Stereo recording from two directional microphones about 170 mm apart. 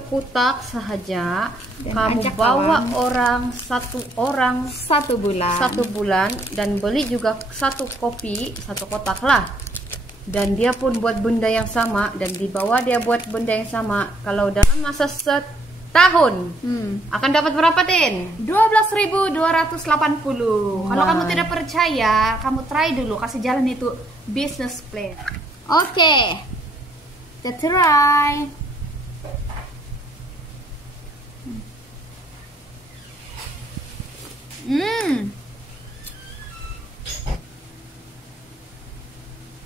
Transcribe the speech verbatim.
kotak sahaja. Dan kamu bawa kawan. orang satu orang satu bulan satu bulan dan beli juga satu kopi satu kotak lah, dan dia pun buat benda yang sama dan dibawa dia buat benda yang sama. Kalau dalam masa setahun hmm. akan dapat berapa, Tin? dua belas ribu dua ratus delapan puluh. Kalau kamu tidak percaya, kamu try dulu, kasih jalan itu business plan. Oke, okay. Kita try. Hmm.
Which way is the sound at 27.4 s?
20° left (ahead or behind).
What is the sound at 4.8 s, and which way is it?
Speech, 35° left (ahead or behind).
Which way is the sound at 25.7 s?
25° left (ahead or behind).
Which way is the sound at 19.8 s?
Centre (ahead or behind).